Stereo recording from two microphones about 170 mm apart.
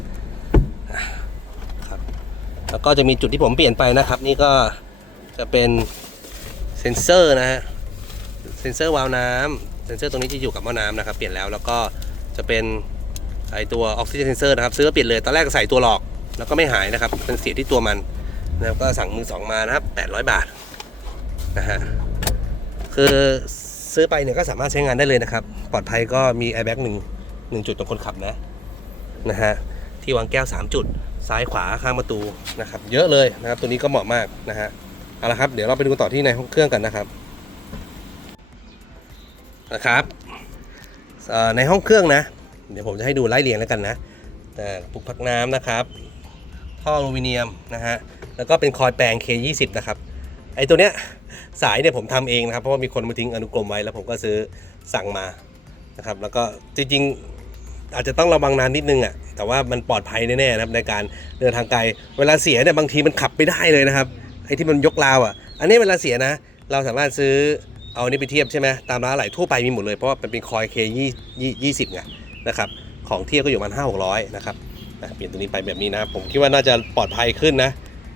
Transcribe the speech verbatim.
ครับแล้วก็จะมีจุดที่ผมเปลี่ยนไปนะครับนี่ก็จะเป็นเซ็นเซอร์นะฮะเซ็นเซอร์วาล์วน้ำเซ็นเซอร์ตรงนี้ที่อยู่กับหม้อน้ำนะครับเปลี่ยนแล้วแล้วก็จะเป็นไอตัวออกซิเจนเซนเซอร์นะครับซื้อเปลี่ยนเลยตอนแรกใส่ตัวหลอกแล้วก็ไม่หายนะครับเป็นเสียที่ตัวมันนะครับก็สั่งมือสองมานะครับแปดร้อยบาทนะฮะคือซื้อไปเนี่ยก็สามารถใช้งานได้เลยนะครับปลอดภัยก็มีแอร์แบ็กหนึ่งหนึ่งจุดตรงคนขับนะนะฮะที่วางแก้วสามจุดซ้ายขวาข้างประตูนะครับเยอะเลยนะครับตัวนี้ก็เหมาะมากนะฮะเอาละครับเดี๋ยวเราไปดูต่อที่ในห้องเครื่องกันนะครับนะครับในห้องเครื่องนะเดี๋ยวผมจะให้ดูไล่เรียงแล้วกันนะแต่ปุกพักน้ำนะครับท่ออลูมิเนียมนะฮะแล้วก็เป็นคอยแปลง เค ยี่สิบ นะครับไอตัวเนี้ยสายเนี่ยผมทำเองนะครับเพราะว่ามีคนมาทิ้งอนุกรมไว้แล้วผมก็ซื้อสั่งมานะครับแล้วก็จริงๆอาจจะต้องระวังนานนิดนึงอ่ะแต่ว่ามันปลอดภัยแน่ๆนะครับในการเดินทางไกลเวลาเสียเนี่ยบางทีมันขับไม่ได้เลยนะครับไอ้ที่มันยกราวอ่ะอันนี้เวลาเสียนะเราสามารถซื้อเอาอันนี้ไปเทียบใช่ไหมตามร้านอะไหล่ทั่วไปมีหมดเลยเพราะว่ามันเป็นคอย เค ยี่สิบ ไงนะครับของเทียบก็อยู่ประมาณห้าหกร้อยนะครับเปลี่ยนตัวนี้ไปแบบนี้นะผมคิดว่าน่าจะปลอดภัยขึ้นนะ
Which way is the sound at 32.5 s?
15° left (ahead or behind).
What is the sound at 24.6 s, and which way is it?
Speech, 15° right (ahead or behind).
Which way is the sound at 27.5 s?
30° left (ahead or behind).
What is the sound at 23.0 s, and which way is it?
A man's voice, 10° left (ahead or behind).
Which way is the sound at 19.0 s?
5° right (ahead or behind).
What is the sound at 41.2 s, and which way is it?
Speech, 20° left (ahead or behind).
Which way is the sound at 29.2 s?
20° left (ahead or behind).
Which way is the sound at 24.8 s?
5° left (ahead or behind).